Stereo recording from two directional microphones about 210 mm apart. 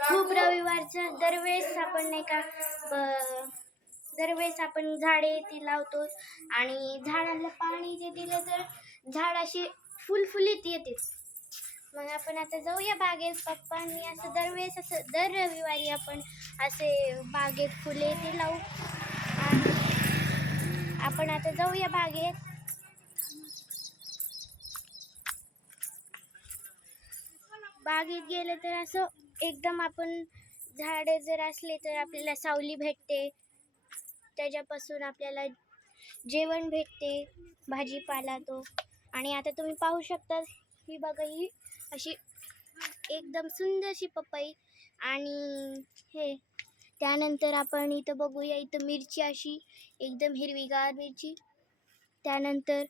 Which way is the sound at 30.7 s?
5° left (ahead or behind).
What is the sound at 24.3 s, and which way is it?
Bird, 20° right (ahead or behind).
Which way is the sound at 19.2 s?
Centre (ahead or behind).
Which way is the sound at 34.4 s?
Centre (ahead or behind).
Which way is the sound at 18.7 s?
15° left (ahead or behind).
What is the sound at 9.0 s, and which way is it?
A woman's voice, 5° left (ahead or behind).